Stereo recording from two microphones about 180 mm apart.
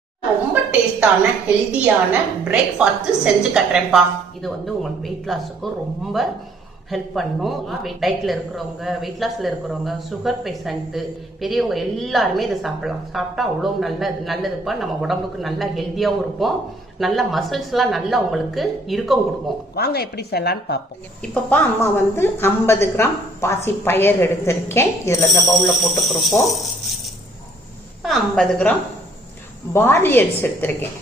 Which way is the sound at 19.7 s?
60° left (ahead or behind).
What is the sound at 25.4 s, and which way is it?
A woman's voice, centre (ahead or behind).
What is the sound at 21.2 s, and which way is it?
A woman's voice, 10° left (ahead or behind).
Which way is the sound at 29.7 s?
10° left (ahead or behind).